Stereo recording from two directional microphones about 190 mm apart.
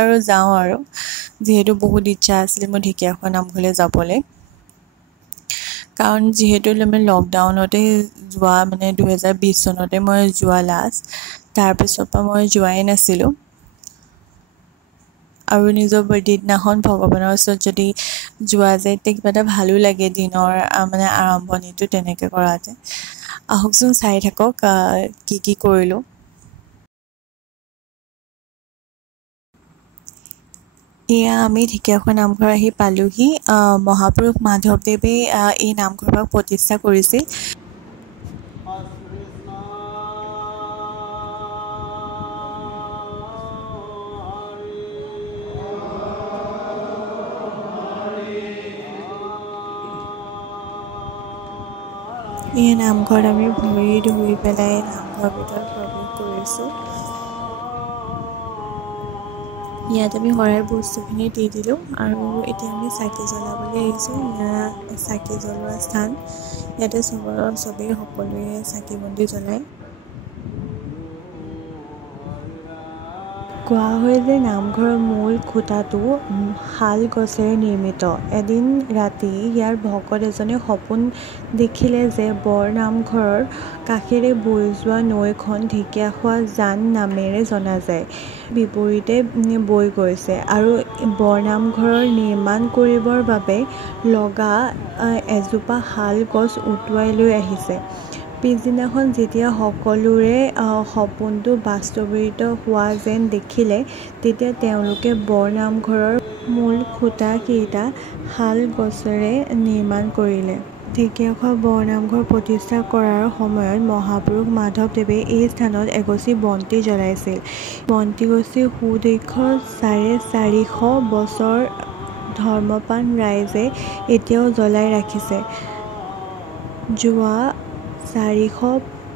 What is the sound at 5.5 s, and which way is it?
A woman's voice, 45° right (ahead or behind).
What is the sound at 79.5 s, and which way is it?
Speech, 30° right (ahead or behind).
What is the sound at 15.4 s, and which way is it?
A woman's voice, 45° right (ahead or behind).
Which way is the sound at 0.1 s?
50° right (ahead or behind).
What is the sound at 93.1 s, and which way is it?
Speech, 35° right (ahead or behind).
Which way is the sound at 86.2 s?
35° right (ahead or behind).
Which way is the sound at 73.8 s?
40° right (ahead or behind).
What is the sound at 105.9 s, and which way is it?
Speech, 35° right (ahead or behind).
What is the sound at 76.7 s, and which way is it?
Speech, 35° right (ahead or behind).